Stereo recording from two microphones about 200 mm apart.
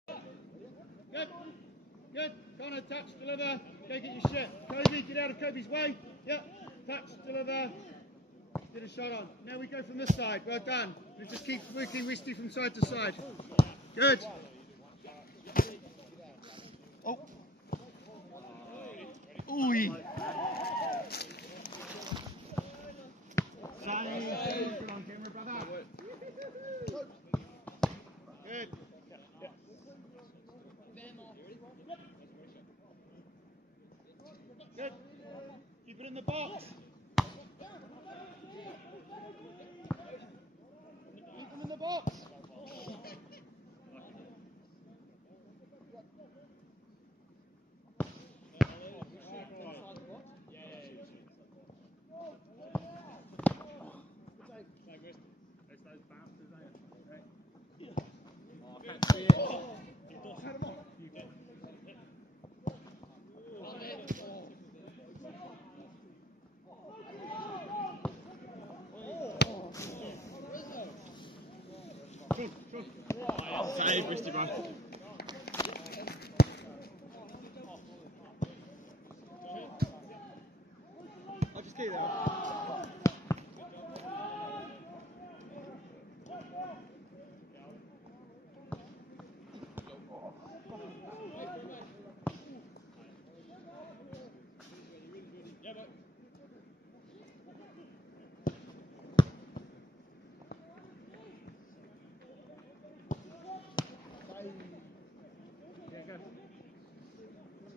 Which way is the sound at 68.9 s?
10° left (ahead or behind).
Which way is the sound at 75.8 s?
50° left (ahead or behind).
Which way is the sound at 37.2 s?
Centre (ahead or behind).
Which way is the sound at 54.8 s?
50° left (ahead or behind).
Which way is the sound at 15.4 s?
45° left (ahead or behind).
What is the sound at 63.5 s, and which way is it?
Basketball bounce, 50° left (ahead or behind).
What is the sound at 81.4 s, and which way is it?
Basketball bounce, 35° right (ahead or behind).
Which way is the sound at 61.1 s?
45° left (ahead or behind).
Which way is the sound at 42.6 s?
50° left (ahead or behind).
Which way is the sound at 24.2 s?
50° left (ahead or behind).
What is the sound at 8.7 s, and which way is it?
A man's voice, 60° left (ahead or behind).